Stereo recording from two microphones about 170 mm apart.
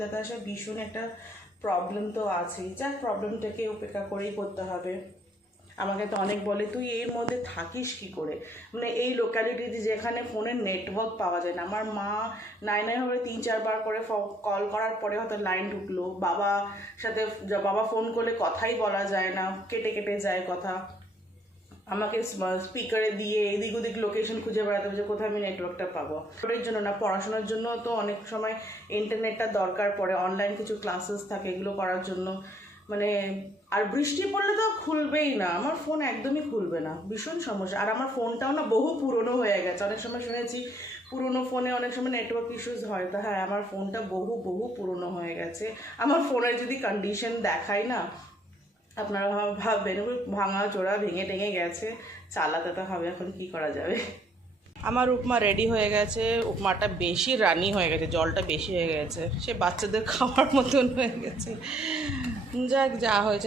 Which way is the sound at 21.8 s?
15° left (ahead or behind).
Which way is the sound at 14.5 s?
15° left (ahead or behind).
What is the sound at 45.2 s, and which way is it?
A man's voice, 15° left (ahead or behind).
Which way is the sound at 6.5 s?
10° left (ahead or behind).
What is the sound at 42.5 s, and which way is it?
A man's voice, 15° left (ahead or behind).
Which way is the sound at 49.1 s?
20° left (ahead or behind).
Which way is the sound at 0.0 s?
15° left (ahead or behind).